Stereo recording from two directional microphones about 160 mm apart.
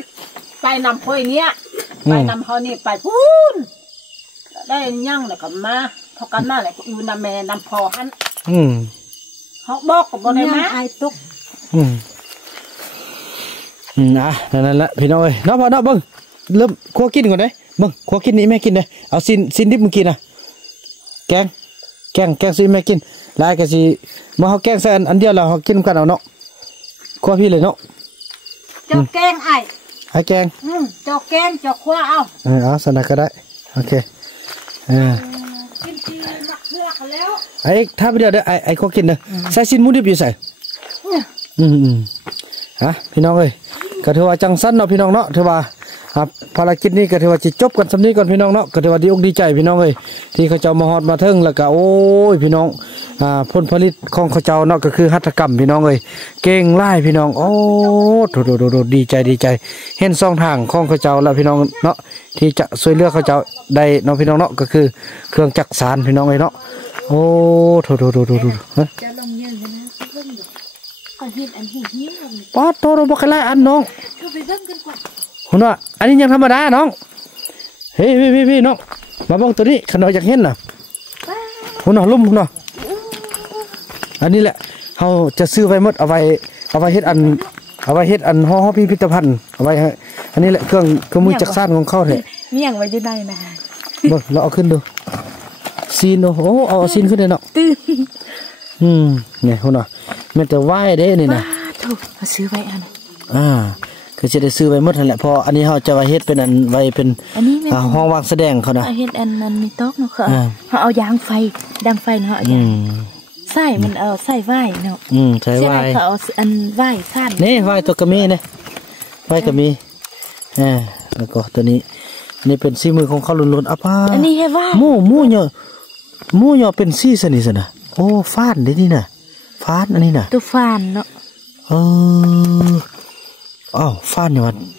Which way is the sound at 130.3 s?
10° left (ahead or behind).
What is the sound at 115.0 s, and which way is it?
Speech, 35° left (ahead or behind).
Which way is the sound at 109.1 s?
35° right (ahead or behind).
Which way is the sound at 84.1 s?
40° left (ahead or behind).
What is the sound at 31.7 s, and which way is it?
Speech, centre (ahead or behind).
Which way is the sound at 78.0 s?
40° left (ahead or behind).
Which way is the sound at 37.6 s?
30° right (ahead or behind).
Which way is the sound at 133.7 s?
40° left (ahead or behind).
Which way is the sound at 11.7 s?
10° left (ahead or behind).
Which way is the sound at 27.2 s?
30° right (ahead or behind).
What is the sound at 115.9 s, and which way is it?
Speech, 45° right (ahead or behind).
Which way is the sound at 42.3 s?
30° right (ahead or behind).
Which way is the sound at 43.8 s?
30° right (ahead or behind).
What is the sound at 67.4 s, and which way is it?
Cricket, 5° left (ahead or behind).